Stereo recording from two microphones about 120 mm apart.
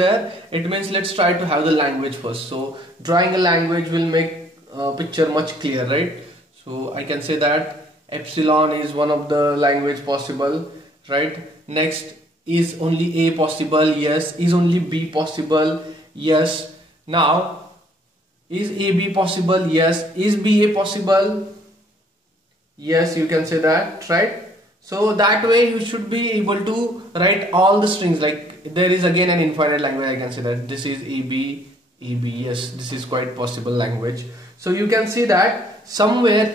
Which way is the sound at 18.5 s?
45° right (ahead or behind).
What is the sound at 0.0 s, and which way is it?
Speech, 50° right (ahead or behind).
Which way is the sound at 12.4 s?
50° right (ahead or behind).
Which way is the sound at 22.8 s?
25° right (ahead or behind).